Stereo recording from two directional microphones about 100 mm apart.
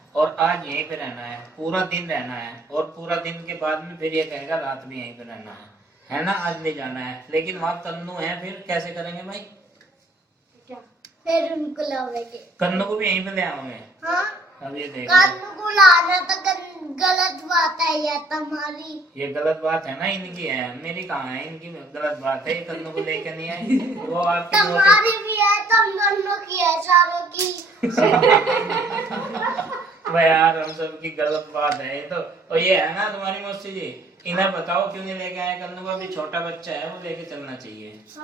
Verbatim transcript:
और आज यहीं पे रहना है, पूरा दिन रहना है, और पूरा दिन के बाद में फिर ये कहेगा रात में यहीं पे रहना है, है ना, आज ले जाना है। लेकिन वहाँ कन्नू है, फिर कैसे करेंगे भाई? क्या? फिर उनको लाओगे? कन्नू को भी यहीं पे ले आओगे? हाँ। अब ये देखो, कन्नू को लाना तो गलत बात है ये तुम्हारी। ये गलत बात है ना, इनकी है, मेरी कहाँ है, इनकी गलत बात है। ये कन्नू को लेके नहीं है, वो आपकी तुम्हारी भी है, तुम दोनों की है, चारों की। भाई यार हम सब की गलत बात है ये तो। और ये है ना तुम्हारी मौसी जी, इन्हें बताओ क्यों नहीं लेके आए कन्नू को? अभी छोटा बच्चा है, वो लेके चलना चाहिए।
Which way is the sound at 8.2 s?
25° right (ahead or behind).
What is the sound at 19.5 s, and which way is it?
Speech, 20° right (ahead or behind).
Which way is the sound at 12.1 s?
20° right (ahead or behind).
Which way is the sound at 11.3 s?
15° right (ahead or behind).